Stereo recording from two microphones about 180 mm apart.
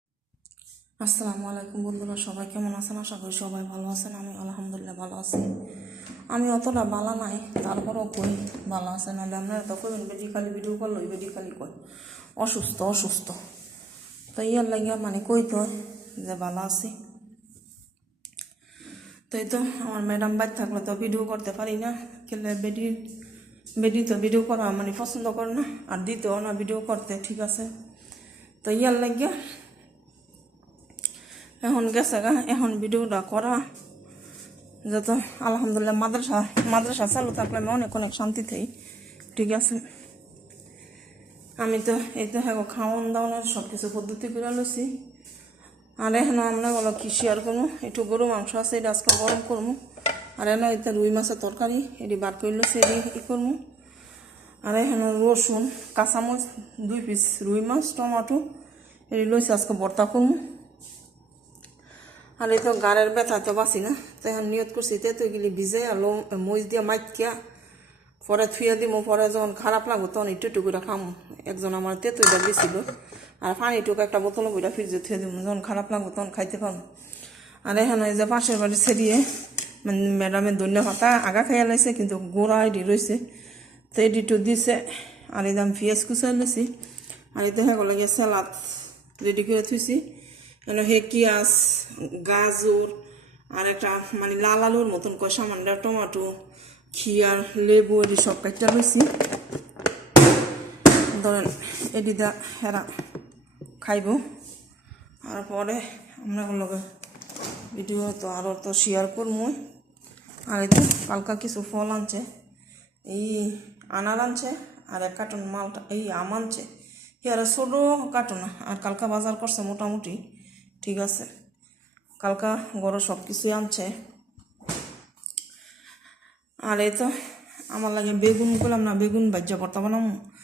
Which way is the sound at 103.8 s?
5° right (ahead or behind).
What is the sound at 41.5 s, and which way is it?
A woman's voice, 5° right (ahead or behind).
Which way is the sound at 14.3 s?
Centre (ahead or behind).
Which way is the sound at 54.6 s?
15° right (ahead or behind).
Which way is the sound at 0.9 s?
10° right (ahead or behind).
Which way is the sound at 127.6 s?
15° right (ahead or behind).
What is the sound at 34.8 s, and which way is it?
Speech, centre (ahead or behind).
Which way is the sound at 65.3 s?
15° right (ahead or behind).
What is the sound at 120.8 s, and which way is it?
Speech, 5° left (ahead or behind).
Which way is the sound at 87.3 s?
20° right (ahead or behind).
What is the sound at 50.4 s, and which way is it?
A woman's voice, 5° right (ahead or behind).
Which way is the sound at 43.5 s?
10° right (ahead or behind).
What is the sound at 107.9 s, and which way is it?
Music, 20° left (ahead or behind).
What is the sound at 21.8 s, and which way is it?
A woman's voice, centre (ahead or behind).